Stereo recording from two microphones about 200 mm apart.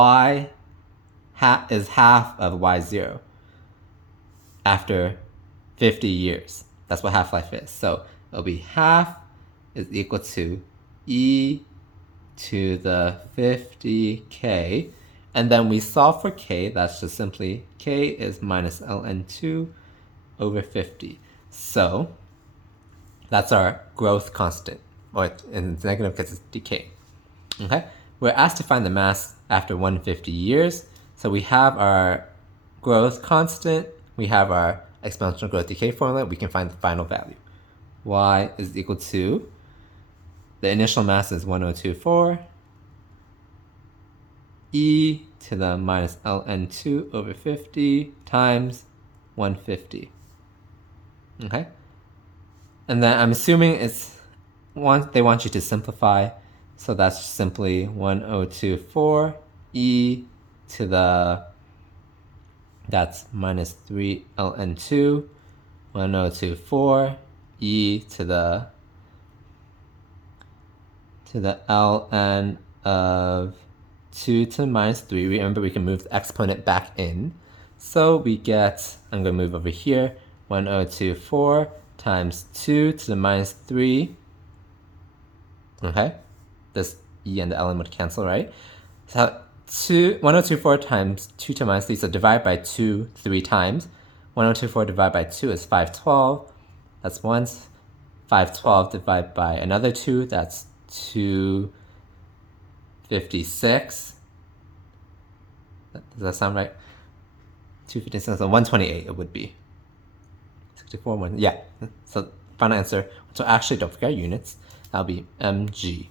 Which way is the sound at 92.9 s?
25° right (ahead or behind).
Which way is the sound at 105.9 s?
25° right (ahead or behind).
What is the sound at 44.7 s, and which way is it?
Speech, 35° right (ahead or behind).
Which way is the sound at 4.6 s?
30° right (ahead or behind).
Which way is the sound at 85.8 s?
25° right (ahead or behind).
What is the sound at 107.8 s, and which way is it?
Speech, 30° right (ahead or behind).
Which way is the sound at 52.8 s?
30° right (ahead or behind).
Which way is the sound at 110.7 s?
30° right (ahead or behind).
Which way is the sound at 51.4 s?
30° right (ahead or behind).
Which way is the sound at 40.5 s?
35° right (ahead or behind).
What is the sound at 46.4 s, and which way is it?
Speech, 35° right (ahead or behind).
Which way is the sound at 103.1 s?
25° right (ahead or behind).